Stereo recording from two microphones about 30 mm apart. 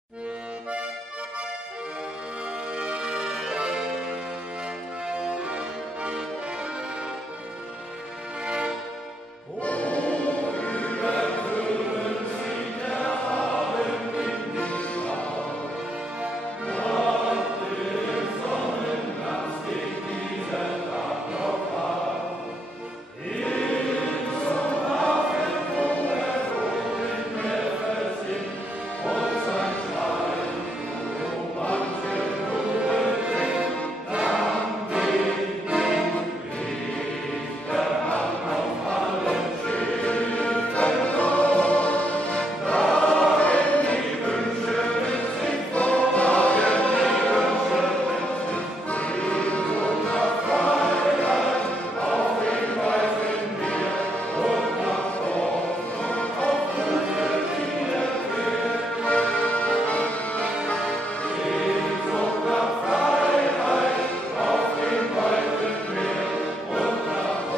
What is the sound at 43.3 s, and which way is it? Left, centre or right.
Choir, left.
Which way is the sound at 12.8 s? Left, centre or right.
Left.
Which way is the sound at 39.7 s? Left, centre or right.
Left.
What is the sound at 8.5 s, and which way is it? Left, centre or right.
Music, right.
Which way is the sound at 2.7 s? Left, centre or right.
Right.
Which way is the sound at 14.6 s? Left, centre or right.
Left.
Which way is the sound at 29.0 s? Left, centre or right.
Left.